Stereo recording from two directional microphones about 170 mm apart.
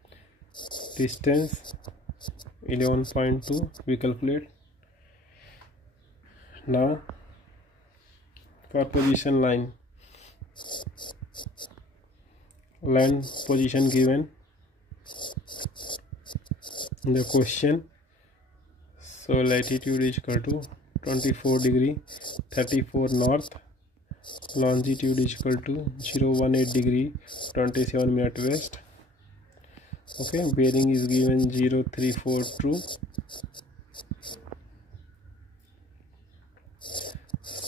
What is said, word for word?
distance eleven point two we calculate. Now for position line, line position given in the question. So latitude is equal to twenty-four degree thirty-four north, longitude is equal to zero one eight degree twenty-seven minute west. Okay, bearing is given zero three four true.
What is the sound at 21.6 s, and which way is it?
Speech, 50° left (ahead or behind).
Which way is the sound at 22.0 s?
30° left (ahead or behind).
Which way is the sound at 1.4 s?
25° left (ahead or behind).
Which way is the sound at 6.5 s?
55° left (ahead or behind).